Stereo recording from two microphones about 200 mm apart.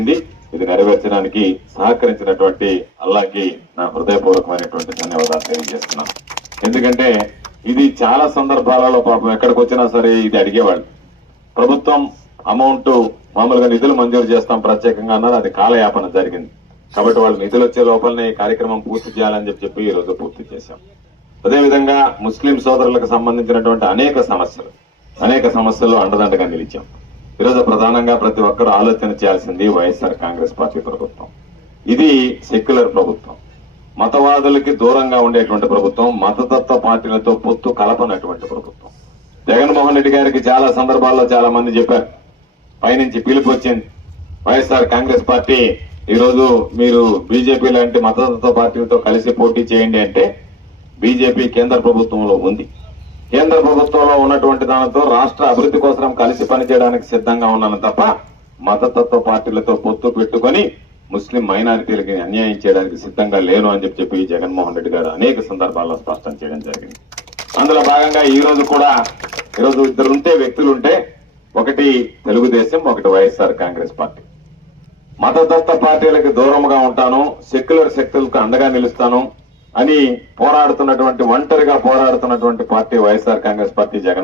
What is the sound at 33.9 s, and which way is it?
A man's voice, 25° right (ahead or behind).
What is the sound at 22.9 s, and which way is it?
A man's voice, 25° right (ahead or behind).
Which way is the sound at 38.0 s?
25° right (ahead or behind).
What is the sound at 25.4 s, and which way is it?
A man's voice, 25° right (ahead or behind).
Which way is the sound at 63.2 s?
20° right (ahead or behind).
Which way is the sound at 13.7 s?
15° right (ahead or behind).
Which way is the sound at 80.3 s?
20° right (ahead or behind).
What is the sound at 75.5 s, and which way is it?
A man's voice, 30° right (ahead or behind).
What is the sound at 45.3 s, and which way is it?
A man's voice, 20° right (ahead or behind).